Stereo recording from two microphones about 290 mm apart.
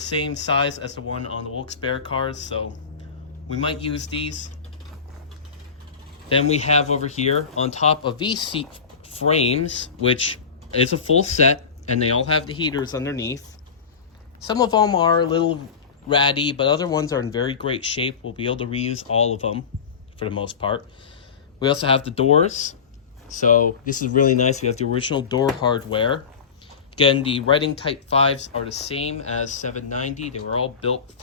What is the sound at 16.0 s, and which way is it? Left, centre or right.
Speech, centre.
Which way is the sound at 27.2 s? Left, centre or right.
Centre.